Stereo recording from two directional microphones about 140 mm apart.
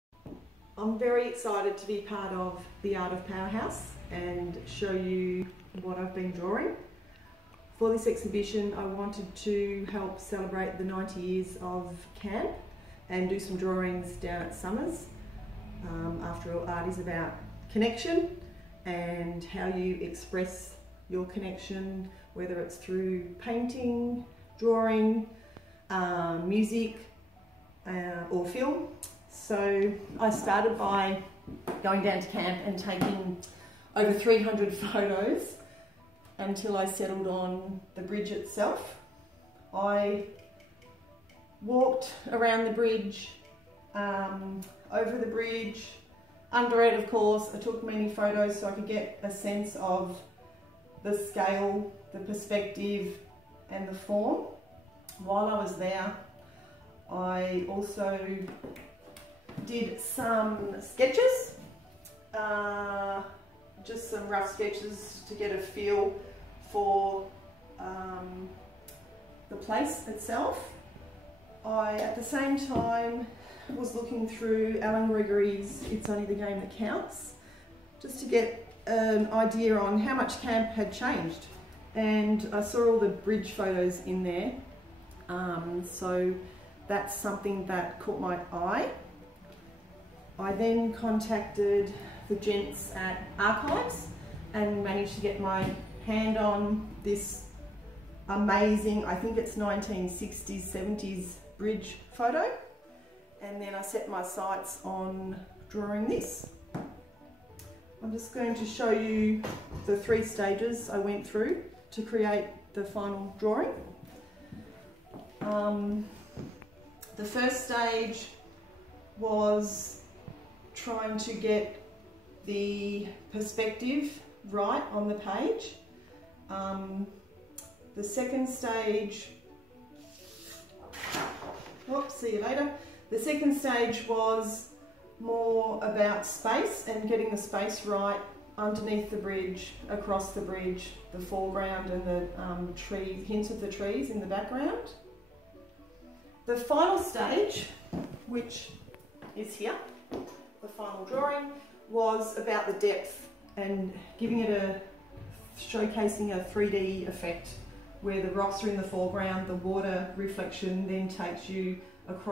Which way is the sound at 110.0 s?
5° left (ahead or behind).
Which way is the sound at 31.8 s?
20° right (ahead or behind).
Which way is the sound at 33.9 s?
30° right (ahead or behind).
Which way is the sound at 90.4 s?
Centre (ahead or behind).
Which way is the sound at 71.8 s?
5° right (ahead or behind).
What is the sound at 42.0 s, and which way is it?
A woman's voice, 30° right (ahead or behind).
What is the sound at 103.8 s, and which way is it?
A woman's voice, centre (ahead or behind).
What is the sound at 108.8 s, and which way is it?
A woman's voice, 5° right (ahead or behind).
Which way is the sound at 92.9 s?
10° left (ahead or behind).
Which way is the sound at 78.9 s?
Centre (ahead or behind).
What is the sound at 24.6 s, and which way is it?
A woman's voice, centre (ahead or behind).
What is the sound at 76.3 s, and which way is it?
Speech, centre (ahead or behind).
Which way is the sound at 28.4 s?
Centre (ahead or behind).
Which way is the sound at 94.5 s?
Centre (ahead or behind).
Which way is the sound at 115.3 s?
Centre (ahead or behind).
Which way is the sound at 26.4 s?
Centre (ahead or behind).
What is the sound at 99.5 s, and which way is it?
A woman's voice, 10° left (ahead or behind).